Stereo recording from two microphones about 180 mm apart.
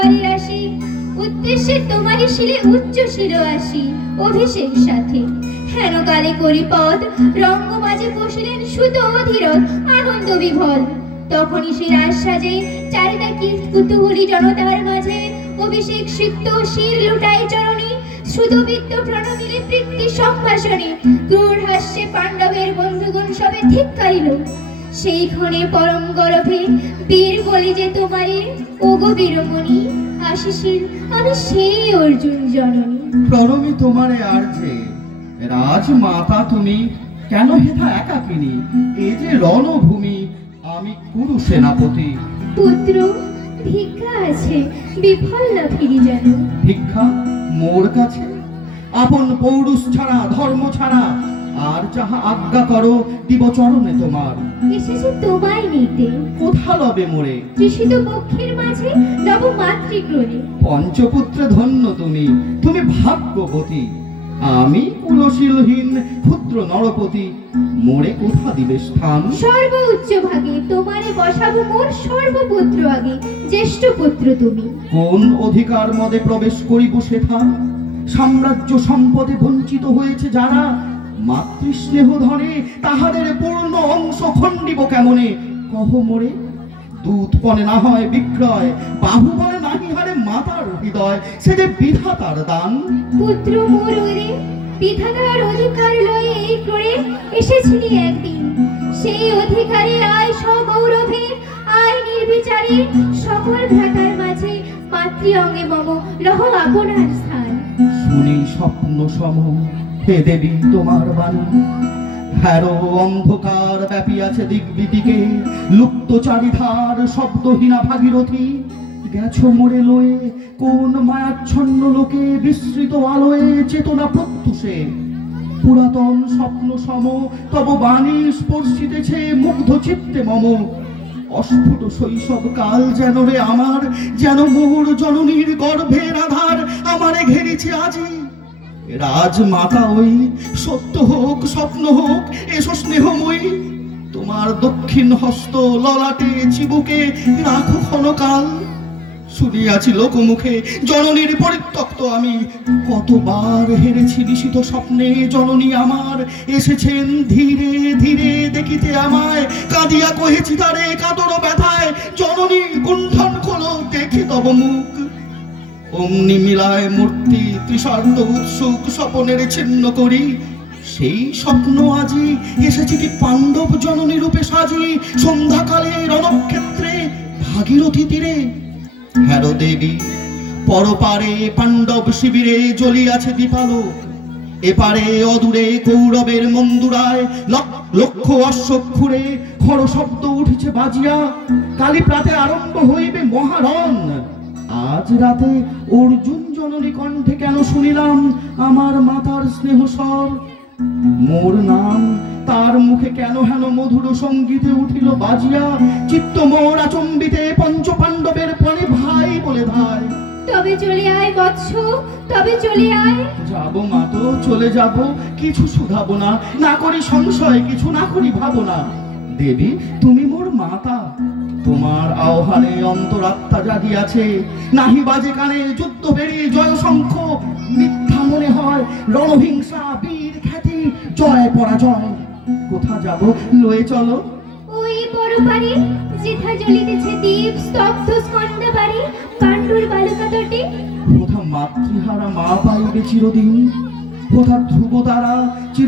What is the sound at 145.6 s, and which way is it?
Speech, 45° right (ahead or behind).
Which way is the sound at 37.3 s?
50° right (ahead or behind).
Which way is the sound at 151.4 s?
45° right (ahead or behind).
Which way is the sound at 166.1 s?
45° right (ahead or behind).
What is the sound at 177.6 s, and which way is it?
Music, 45° right (ahead or behind).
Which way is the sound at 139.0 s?
45° right (ahead or behind).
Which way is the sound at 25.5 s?
60° right (ahead or behind).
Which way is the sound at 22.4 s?
55° right (ahead or behind).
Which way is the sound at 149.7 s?
45° right (ahead or behind).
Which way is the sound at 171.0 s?
45° right (ahead or behind).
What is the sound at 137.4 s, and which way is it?
Speech, 45° right (ahead or behind).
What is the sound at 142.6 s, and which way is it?
Speech, 45° right (ahead or behind).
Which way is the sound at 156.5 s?
45° right (ahead or behind).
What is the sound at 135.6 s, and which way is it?
Speech, 45° right (ahead or behind).